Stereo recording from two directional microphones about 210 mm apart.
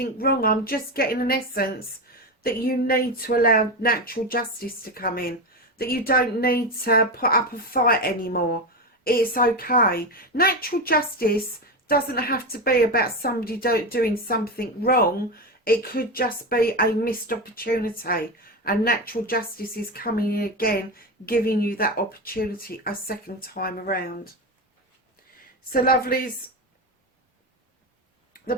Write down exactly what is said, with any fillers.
wrong. I'm just getting an essence that you need to allow natural justice to come in, that you don't need to put up a fight anymore. It's okay. Natural justice doesn't have to be about somebody do, doing something wrong. It could just be a missed opportunity, and natural justice is coming in again, giving you that opportunity a second time around. So lovelies, the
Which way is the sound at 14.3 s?
45° left (ahead or behind).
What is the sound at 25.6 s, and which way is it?
Speech, 45° left (ahead or behind).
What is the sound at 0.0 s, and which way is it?
Speech, 45° left (ahead or behind).